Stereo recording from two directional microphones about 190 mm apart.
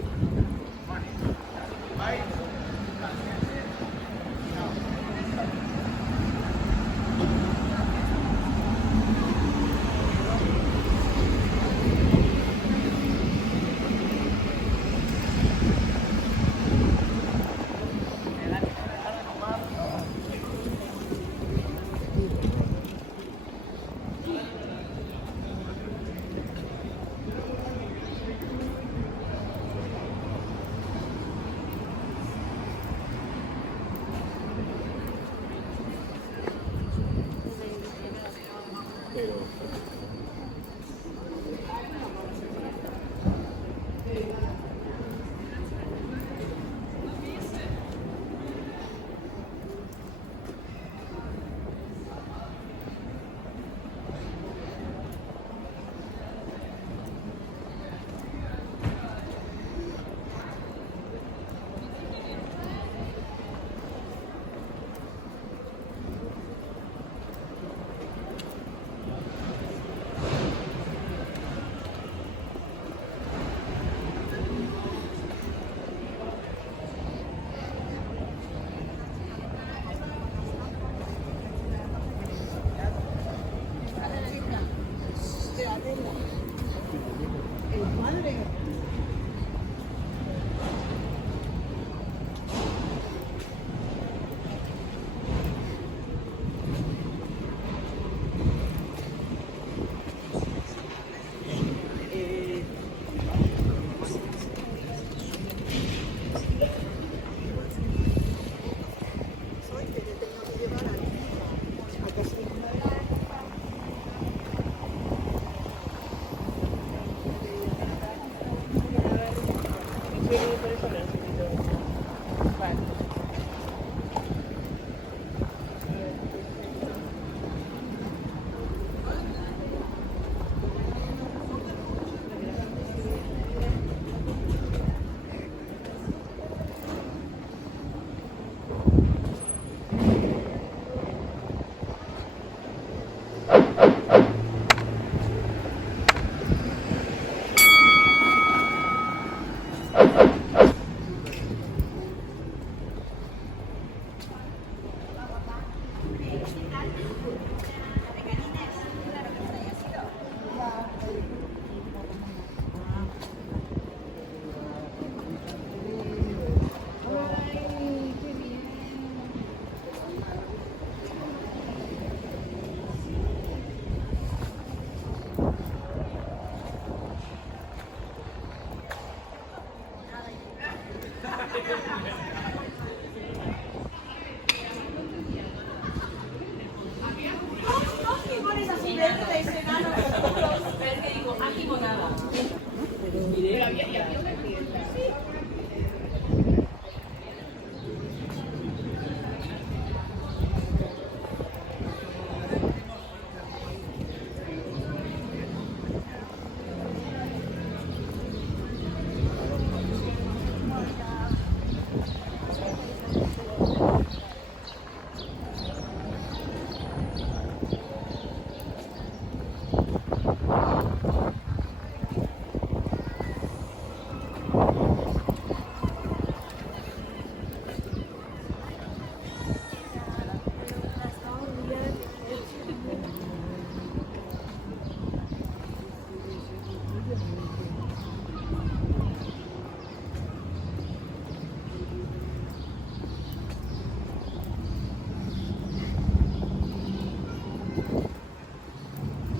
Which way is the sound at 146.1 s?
Centre (ahead or behind).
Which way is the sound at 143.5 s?
Centre (ahead or behind).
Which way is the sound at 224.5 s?
10° left (ahead or behind).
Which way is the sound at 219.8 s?
20° left (ahead or behind).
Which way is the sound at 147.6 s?
Centre (ahead or behind).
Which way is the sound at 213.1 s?
20° right (ahead or behind).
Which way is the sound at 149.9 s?
Centre (ahead or behind).